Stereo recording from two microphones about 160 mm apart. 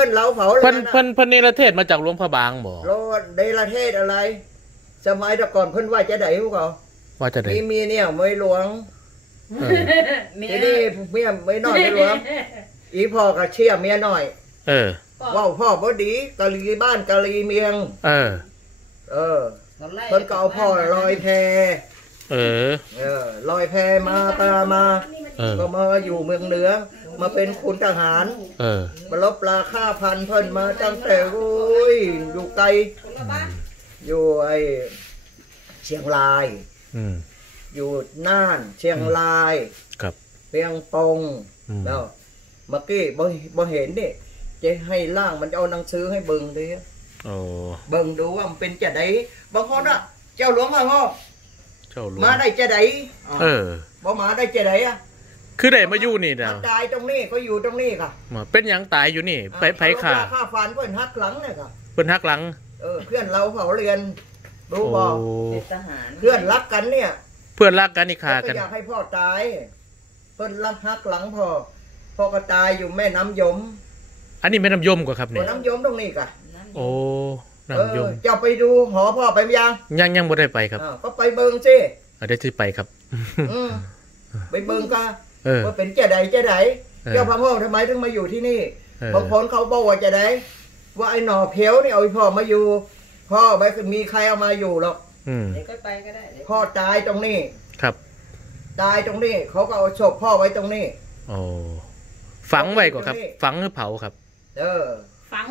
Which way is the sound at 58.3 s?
20° right (ahead or behind).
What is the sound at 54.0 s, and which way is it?
Speech, 40° right (ahead or behind).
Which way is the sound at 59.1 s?
15° right (ahead or behind).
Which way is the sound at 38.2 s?
40° right (ahead or behind).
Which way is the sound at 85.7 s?
45° right (ahead or behind).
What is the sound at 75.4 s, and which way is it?
Speech, 40° right (ahead or behind).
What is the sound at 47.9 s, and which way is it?
Speech, 90° right.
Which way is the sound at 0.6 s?
25° right (ahead or behind).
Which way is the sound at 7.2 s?
20° right (ahead or behind).